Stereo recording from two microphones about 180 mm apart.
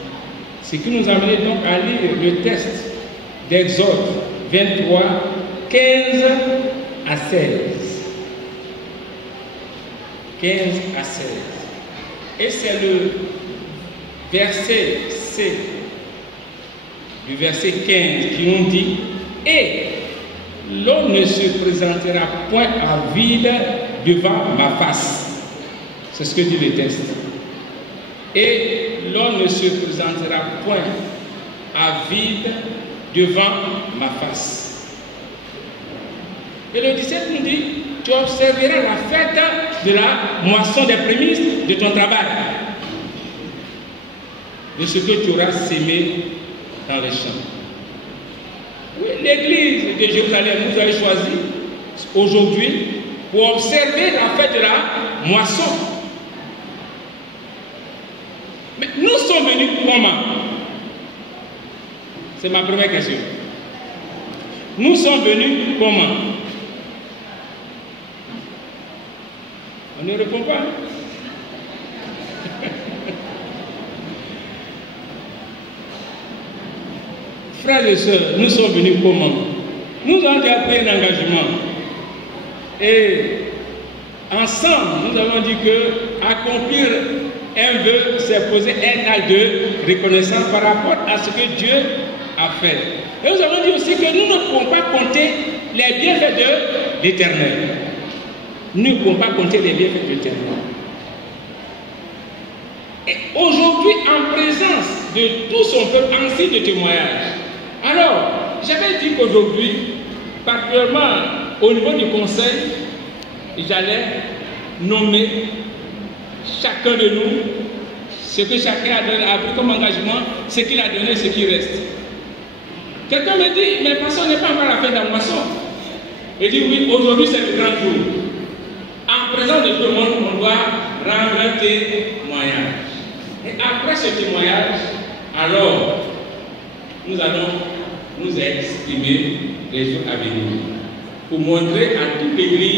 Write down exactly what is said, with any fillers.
Ce qui nous amène donc à lire le texte d'Exode vingt-trois, quinze à seize. quinze à seize. Et c'est le verset C, le verset quinze, qui nous dit: et l'on ne se présentera point à vide devant ma face. C'est ce que dit le texte. Et l'on ne se présentera point à vide devant ma face. Et le dix-sept nous dit: tu observeras la fête de la moisson des prémices de ton travail, de ce que tu auras sémé dans les champs. Oui, l'église de Jérusalem nous a choisi aujourd'hui pour observer la fête de la moisson. Mais nous sommes venus comment? C'est ma première question. Nous sommes venus comment? On ne répond pas. Frères et sœurs, nous sommes venus comment? Nous avons déjà pris un engagement. Et ensemble, nous avons dit que accomplir un vœu, c'est poser un acte de reconnaissance par rapport à ce que Dieu a fait. Et nous avons dit aussi que nous ne pouvons pas compter les bienfaits de l'Éternel. Nous ne pouvons pas compter les bienfaits de l'Éternel. Et aujourd'hui, en présence de tout son peuple, en signe de témoignage. Alors, j'avais dit qu'aujourd'hui, particulièrement au niveau du conseil, j'allais nommer chacun de nous ce que chacun a, donné, a pris comme engagement, ce qu'il a donné, ce qui reste. Quelqu'un me dit, mais parce qu'on n'est pas encore à la fin de la moisson. Il dit, oui, aujourd'hui c'est le grand jour. En présence de tout le monde, on doit rendre un témoignage. Et après ce témoignage, alors, nous allons nous exprimer les jours à venir pour montrer à toute l'église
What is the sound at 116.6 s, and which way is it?
A man's voice, 30° left (ahead or behind).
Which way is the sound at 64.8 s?
45° left (ahead or behind).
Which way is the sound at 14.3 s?
50° left (ahead or behind).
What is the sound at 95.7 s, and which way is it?
A man's voice, 45° left (ahead or behind).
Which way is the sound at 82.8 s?
45° left (ahead or behind).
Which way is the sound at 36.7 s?
45° left (ahead or behind).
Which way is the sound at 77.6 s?
45° left (ahead or behind).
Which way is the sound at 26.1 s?
45° left (ahead or behind).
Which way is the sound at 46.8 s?
45° left (ahead or behind).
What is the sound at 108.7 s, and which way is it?
A man's voice, 40° left (ahead or behind).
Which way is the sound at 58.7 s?
50° left (ahead or behind).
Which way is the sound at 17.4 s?
45° left (ahead or behind).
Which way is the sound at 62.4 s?
50° left (ahead or behind).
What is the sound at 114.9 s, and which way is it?
A man's voice, 30° left (ahead or behind).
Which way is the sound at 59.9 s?
50° left (ahead or behind).